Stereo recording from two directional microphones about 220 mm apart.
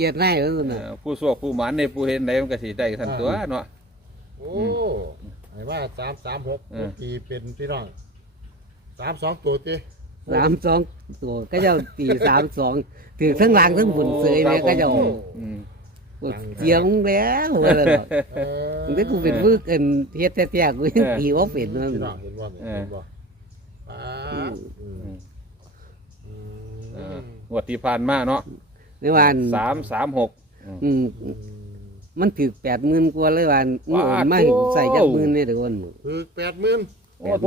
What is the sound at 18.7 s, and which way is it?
Speech, 45° right (ahead or behind).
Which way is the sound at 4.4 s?
50° right (ahead or behind).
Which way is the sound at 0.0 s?
45° right (ahead or behind).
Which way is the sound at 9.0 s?
50° right (ahead or behind).